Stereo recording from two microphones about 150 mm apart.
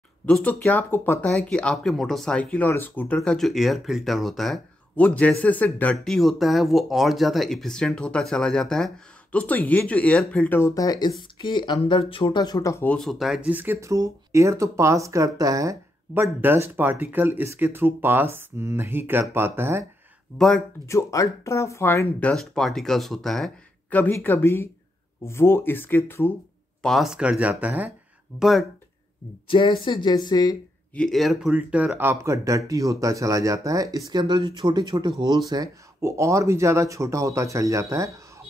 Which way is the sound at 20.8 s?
20° left (ahead or behind).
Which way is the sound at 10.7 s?
25° left (ahead or behind).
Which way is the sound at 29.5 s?
35° left (ahead or behind).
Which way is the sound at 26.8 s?
Centre (ahead or behind).